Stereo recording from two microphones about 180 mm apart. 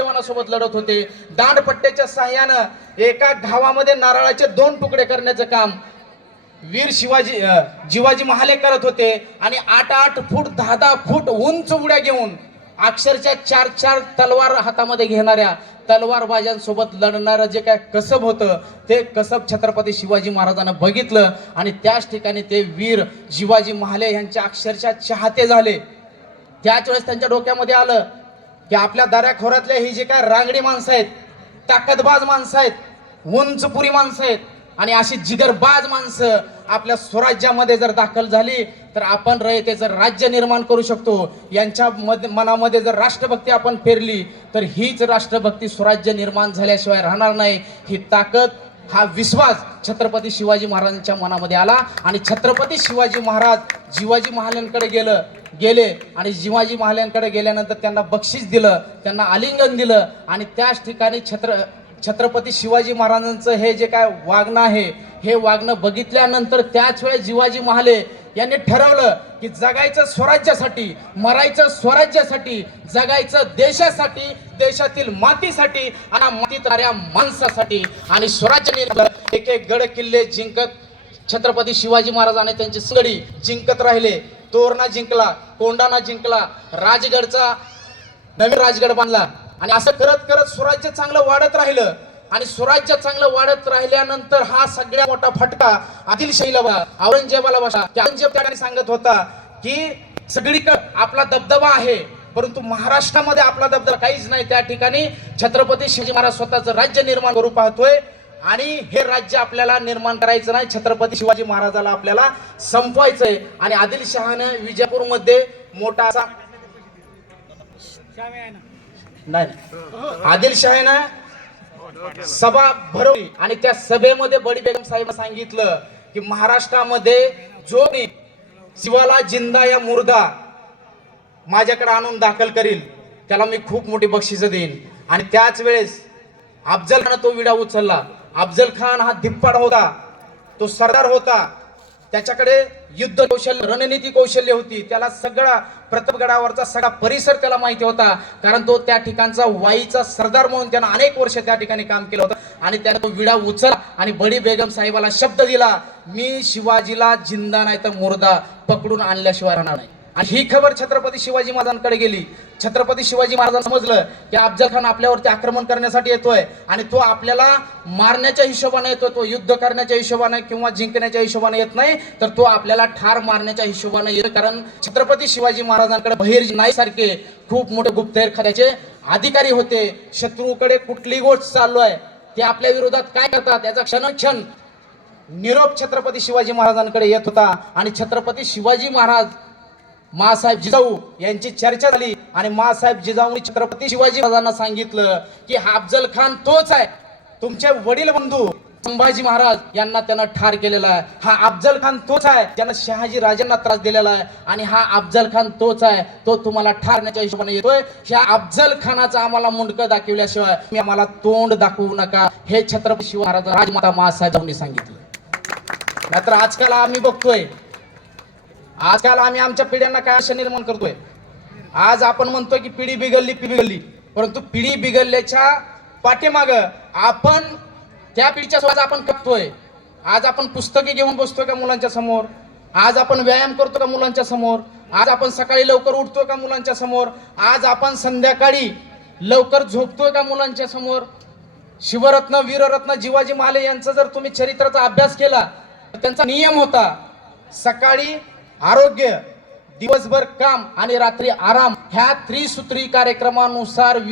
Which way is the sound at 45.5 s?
30° left (ahead or behind).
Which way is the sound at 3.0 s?
35° right (ahead or behind).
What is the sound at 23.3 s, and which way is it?
A man's voice, 35° right (ahead or behind).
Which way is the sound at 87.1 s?
35° left (ahead or behind).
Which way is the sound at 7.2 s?
40° right (ahead or behind).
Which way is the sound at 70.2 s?
35° right (ahead or behind).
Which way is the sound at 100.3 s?
35° right (ahead or behind).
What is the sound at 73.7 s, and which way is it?
A man's voice, 35° left (ahead or behind).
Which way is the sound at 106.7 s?
35° right (ahead or behind).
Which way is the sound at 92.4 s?
35° right (ahead or behind).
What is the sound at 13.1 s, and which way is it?
A man's voice, 35° right (ahead or behind).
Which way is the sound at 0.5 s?
35° right (ahead or behind).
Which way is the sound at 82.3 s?
35° left (ahead or behind).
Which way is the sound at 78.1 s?
30° right (ahead or behind).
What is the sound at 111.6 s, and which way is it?
A man's voice, 35° right (ahead or behind).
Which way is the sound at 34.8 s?
35° right (ahead or behind).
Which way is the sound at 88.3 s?
35° right (ahead or behind).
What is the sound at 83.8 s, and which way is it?
A man's voice, 30° right (ahead or behind).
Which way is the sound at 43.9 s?
30° left (ahead or behind).